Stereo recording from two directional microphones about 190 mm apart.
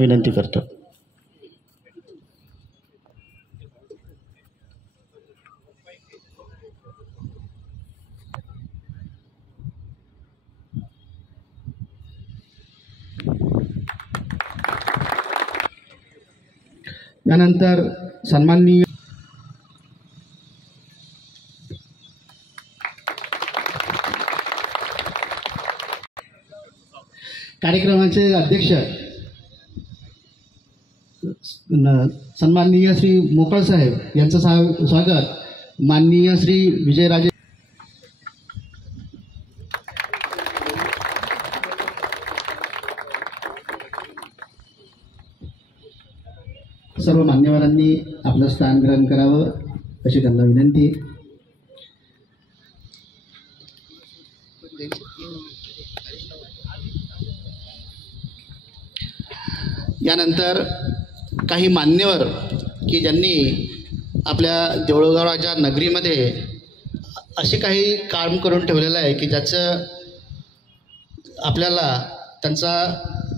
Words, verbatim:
विनंती करतो. त्यानंतर सन्माननीय कार्यक्रमाचे अध्यक्ष सन्माननीय श्री मोकळ साहेब यांचं स्वागत माननीय श्री विजयराजे सर्व मान्यवरांनी आपलं स्थान ग्रहण करावं अशी त्यांना विनंती. यानंतर काही मान्यवर की ज्यांनी आपल्या देऊळगावच्या नगरीमध्ये असे काही काम करून ठेवलेलं आहे की ज्याचं आपल्याला त्यांचा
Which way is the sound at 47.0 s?
60° left (ahead or behind).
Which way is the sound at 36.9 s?
25° right (ahead or behind).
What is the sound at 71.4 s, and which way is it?
A man's voice, centre (ahead or behind).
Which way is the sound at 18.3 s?
15° right (ahead or behind).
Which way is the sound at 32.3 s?
30° right (ahead or behind).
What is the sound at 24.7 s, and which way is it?
Applause, 30° left (ahead or behind).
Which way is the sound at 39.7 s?
60° left (ahead or behind).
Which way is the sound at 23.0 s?
30° left (ahead or behind).